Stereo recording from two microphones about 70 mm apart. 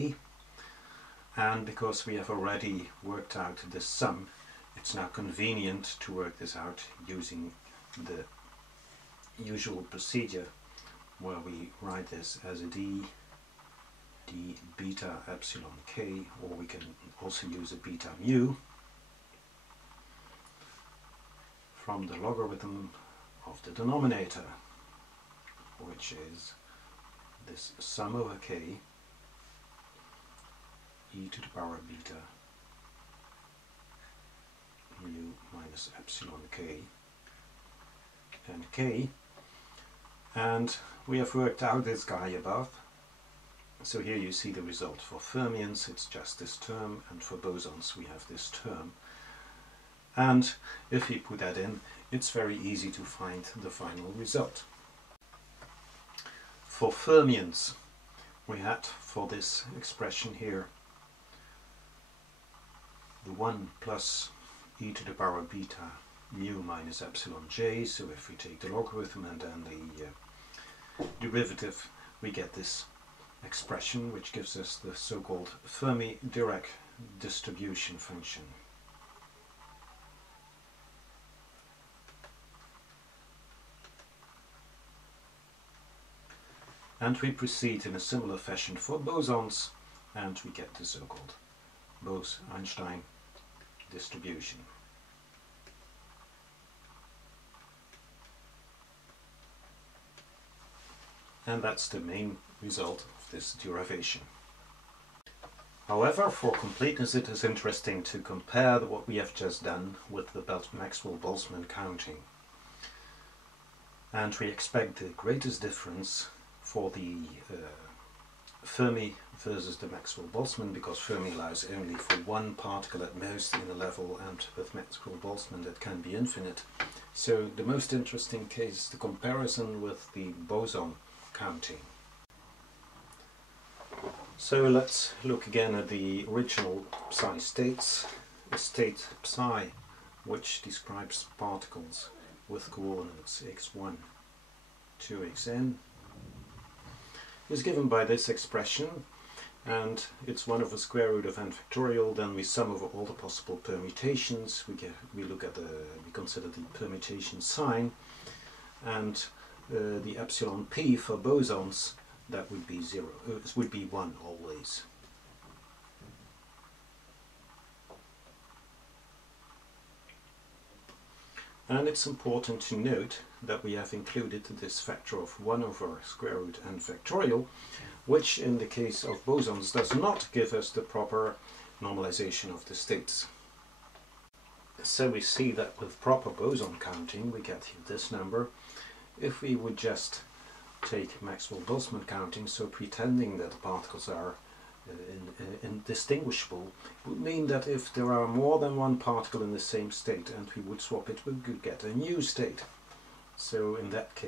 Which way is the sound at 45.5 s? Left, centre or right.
Left.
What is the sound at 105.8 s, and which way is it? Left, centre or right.
Speech, left.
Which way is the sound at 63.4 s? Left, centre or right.
Left.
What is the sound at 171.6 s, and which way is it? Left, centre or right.
Speech, left.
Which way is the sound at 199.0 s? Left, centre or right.
Left.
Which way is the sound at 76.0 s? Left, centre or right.
Left.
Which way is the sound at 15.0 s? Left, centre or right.
Left.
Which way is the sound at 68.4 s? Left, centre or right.
Left.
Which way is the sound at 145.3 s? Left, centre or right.
Left.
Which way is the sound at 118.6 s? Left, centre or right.
Left.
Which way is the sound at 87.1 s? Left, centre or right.
Left.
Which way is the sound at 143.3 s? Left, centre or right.
Left.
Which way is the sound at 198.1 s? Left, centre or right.
Centre.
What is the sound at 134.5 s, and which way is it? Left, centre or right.
Speech, centre.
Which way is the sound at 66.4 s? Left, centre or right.
Left.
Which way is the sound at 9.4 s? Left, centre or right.
Left.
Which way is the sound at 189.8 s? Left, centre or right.
Left.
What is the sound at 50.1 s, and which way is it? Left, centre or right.
Speech, left.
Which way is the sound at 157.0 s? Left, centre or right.
Left.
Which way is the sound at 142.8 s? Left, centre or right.
Centre.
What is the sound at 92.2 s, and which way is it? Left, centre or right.
Speech, left.